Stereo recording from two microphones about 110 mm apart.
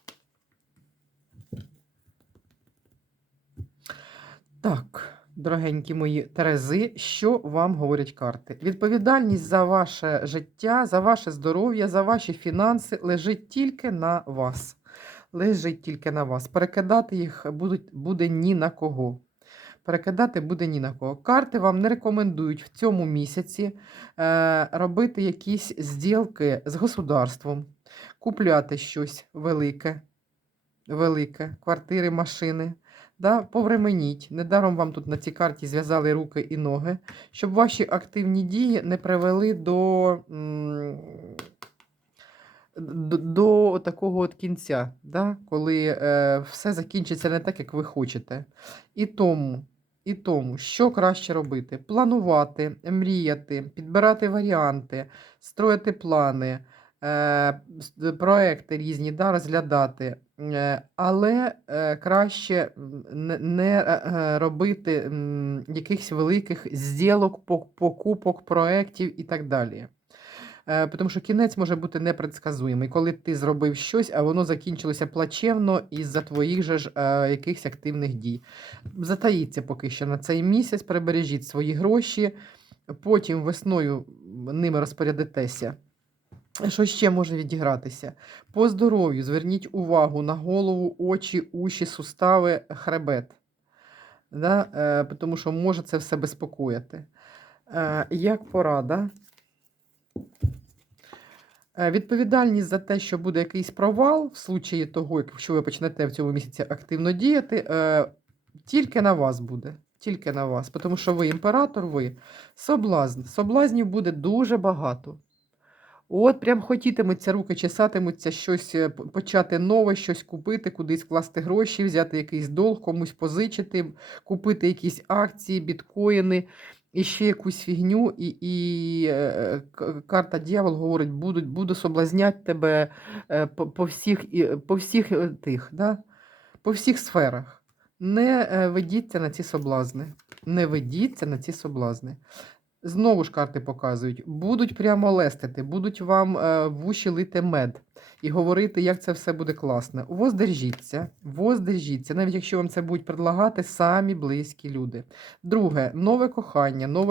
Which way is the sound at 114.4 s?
15° right (ahead or behind).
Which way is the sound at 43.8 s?
Centre (ahead or behind).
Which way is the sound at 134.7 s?
15° right (ahead or behind).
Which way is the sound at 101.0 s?
40° right (ahead or behind).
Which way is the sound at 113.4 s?
55° right (ahead or behind).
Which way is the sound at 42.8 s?
35° right (ahead or behind).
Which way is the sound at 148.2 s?
40° right (ahead or behind).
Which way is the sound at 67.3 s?
20° right (ahead or behind).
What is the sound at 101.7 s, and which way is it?
Speech, 40° right (ahead or behind).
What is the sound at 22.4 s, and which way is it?
Speech, 45° right (ahead or behind).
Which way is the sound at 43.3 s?
25° right (ahead or behind).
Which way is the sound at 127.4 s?
45° right (ahead or behind).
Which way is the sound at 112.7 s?
45° right (ahead or behind).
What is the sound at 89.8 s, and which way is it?
Speech, 45° right (ahead or behind).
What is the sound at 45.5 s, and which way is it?
Speech, 35° right (ahead or behind).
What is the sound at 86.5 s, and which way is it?
Speech, 45° right (ahead or behind).